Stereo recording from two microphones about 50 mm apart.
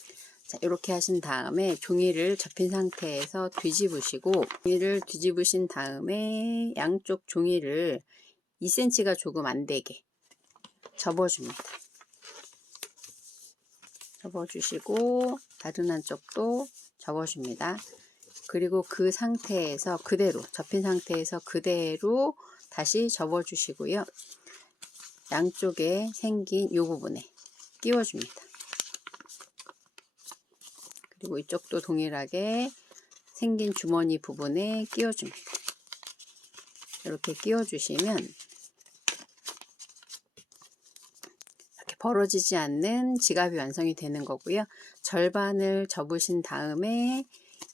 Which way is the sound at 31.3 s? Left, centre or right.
Left.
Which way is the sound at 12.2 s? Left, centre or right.
Right.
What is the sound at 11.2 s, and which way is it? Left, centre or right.
A woman's voice, left.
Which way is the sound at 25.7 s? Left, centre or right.
Left.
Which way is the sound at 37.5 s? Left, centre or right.
Left.